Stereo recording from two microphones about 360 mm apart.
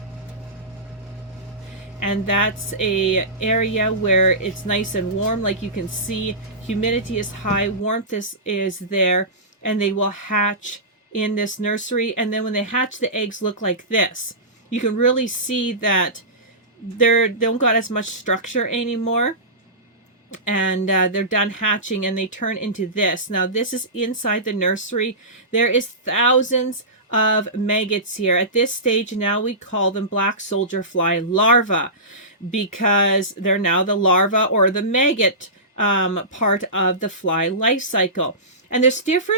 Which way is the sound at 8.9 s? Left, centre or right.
Left.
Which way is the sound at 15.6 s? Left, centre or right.
Left.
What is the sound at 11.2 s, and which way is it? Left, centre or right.
Speech, left.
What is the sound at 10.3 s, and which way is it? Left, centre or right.
Speech, left.